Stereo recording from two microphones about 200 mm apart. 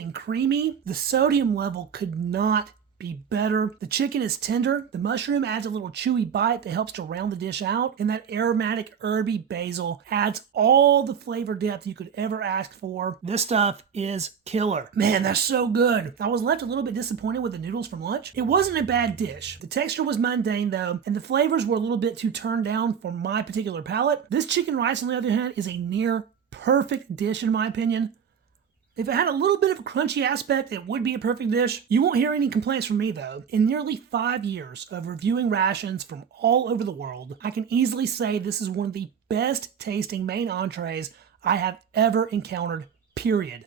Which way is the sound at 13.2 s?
30° right (ahead or behind).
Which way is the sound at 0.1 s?
55° right (ahead or behind).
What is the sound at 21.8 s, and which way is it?
Speech, 60° right (ahead or behind).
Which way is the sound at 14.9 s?
50° right (ahead or behind).